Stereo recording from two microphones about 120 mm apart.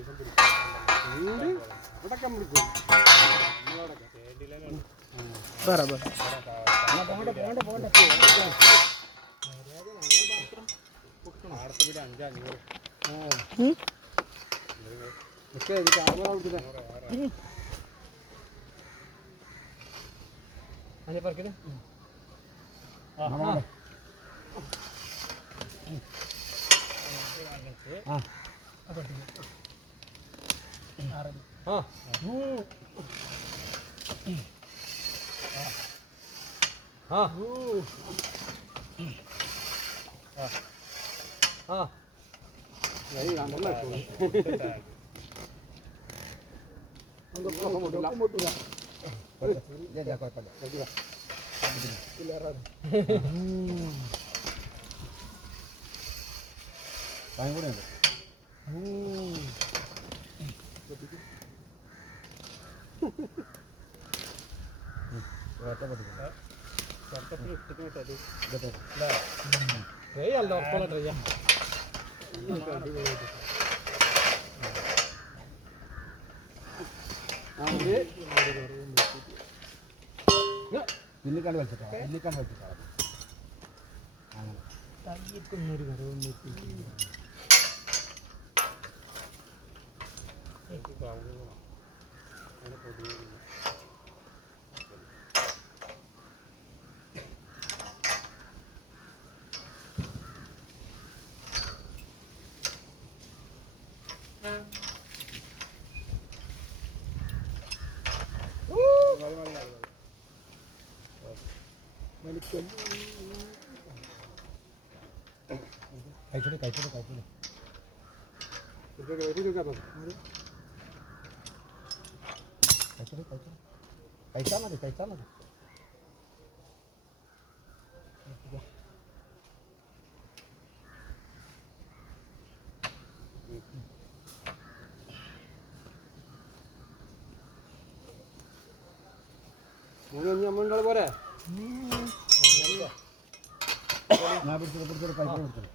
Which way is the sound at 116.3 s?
70° right (ahead or behind).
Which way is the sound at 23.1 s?
60° right (ahead or behind).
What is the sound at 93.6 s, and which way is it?
Tick-tock, 70° right (ahead or behind).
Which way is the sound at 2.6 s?
35° left (ahead or behind).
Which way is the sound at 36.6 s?
65° right (ahead or behind).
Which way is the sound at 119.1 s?
70° right (ahead or behind).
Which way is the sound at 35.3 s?
70° right (ahead or behind).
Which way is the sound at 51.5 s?
70° right (ahead or behind).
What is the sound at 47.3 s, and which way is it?
Speech, 50° right (ahead or behind).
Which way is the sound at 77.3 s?
75° right (ahead or behind).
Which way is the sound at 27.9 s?
55° right (ahead or behind).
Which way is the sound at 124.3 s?
55° right (ahead or behind).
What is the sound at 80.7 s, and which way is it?
Music, 75° right (ahead or behind).